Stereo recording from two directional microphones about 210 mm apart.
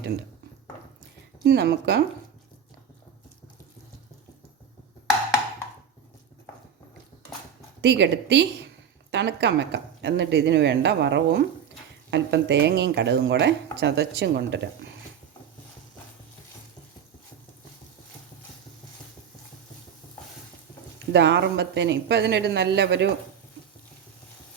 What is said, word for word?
ണ്ട്. ഇനി നമുക്ക് തീ കെടുത്തി തണുക്കാൻ വെക്കാം. എന്നിട്ട് ഇതിന് വേണ്ട വറവും അല്പം തേങ്ങയും കടുകും കൂടെ ചതച്ചും കൊണ്ടുവരാം. ഇതാറുമ്പത്തേന് ഇപ്പം അതിനൊരു നല്ല ഒരു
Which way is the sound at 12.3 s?
55° right (ahead or behind).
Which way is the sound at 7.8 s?
55° right (ahead or behind).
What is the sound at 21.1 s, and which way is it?
Speech, 55° right (ahead or behind).